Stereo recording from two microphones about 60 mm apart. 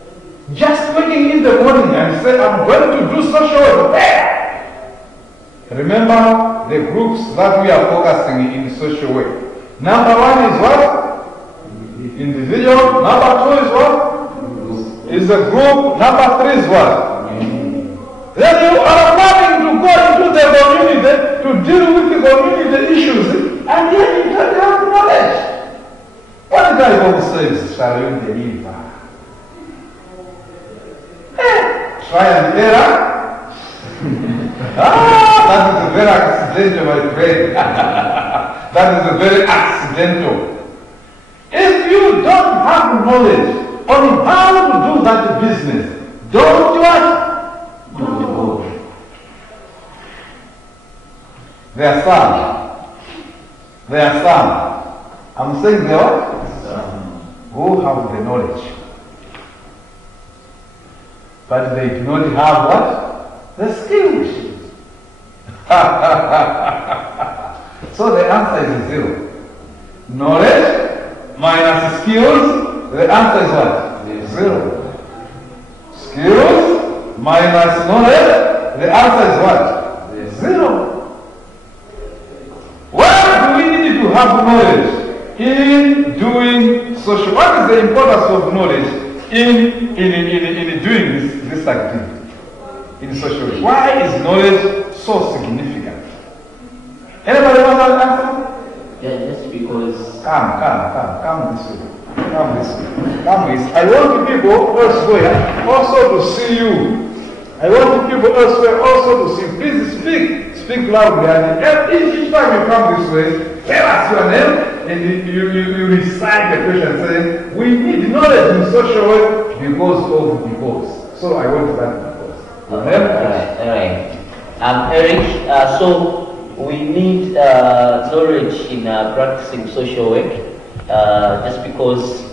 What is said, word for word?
Just waking in the morning and say, I'm going to do social welfare. Remember the groups that we are focusing in the social way. Number one is what? Individual. Number two is what? Is the group. Number three is what? Then you are planning to go into the community to deal with the community issues, and yet you don't have knowledge. What type of service shall you deliver? Eh, try and error. Ah, that is a very accidental, my friend. That is a very accidental. If you don't have knowledge on how to do that business, don't do it. No. There are some. There are some. I'm saying there are some who have the knowledge, but they do not have what? The skills. So the answer is zero. Knowledge minus skills, the answer is what? Zero. Skills minus knowledge, the answer is what? Zero. Where do we need to have knowledge? In doing social. What is the importance of knowledge in, in, in, in doing this, this activity? In social. Why is knowledge so significant? Anybody want to answer? Yeah, just because. Come, come, come, come this way. Come this way. Come this way. I want the people elsewhere also to see you. I want the people elsewhere also to see. Please speak. Speak loudly. And each time you come this way, tell us your name, and you, you, you recite the question saying, we need knowledge in social work because of because. So I want that because. Alright, alright, alright. I'm Eric. Uh, so we need uh, knowledge in uh, practicing social work uh, just because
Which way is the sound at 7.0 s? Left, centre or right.
Centre.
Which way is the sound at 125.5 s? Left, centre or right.
Centre.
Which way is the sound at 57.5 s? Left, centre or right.
Centre.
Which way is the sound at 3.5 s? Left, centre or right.
Centre.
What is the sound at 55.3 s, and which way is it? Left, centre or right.
A man's voice, centre.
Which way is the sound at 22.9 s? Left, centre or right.
Centre.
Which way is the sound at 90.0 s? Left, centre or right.
Centre.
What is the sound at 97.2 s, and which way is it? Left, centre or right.
A man's voice, centre.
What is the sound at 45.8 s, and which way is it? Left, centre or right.
A man's voice, centre.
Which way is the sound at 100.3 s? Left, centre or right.
Centre.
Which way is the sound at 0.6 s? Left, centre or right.
Centre.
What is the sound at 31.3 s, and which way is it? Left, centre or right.
Gasp, centre.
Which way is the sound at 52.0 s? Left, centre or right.
Centre.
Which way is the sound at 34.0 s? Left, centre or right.
Right.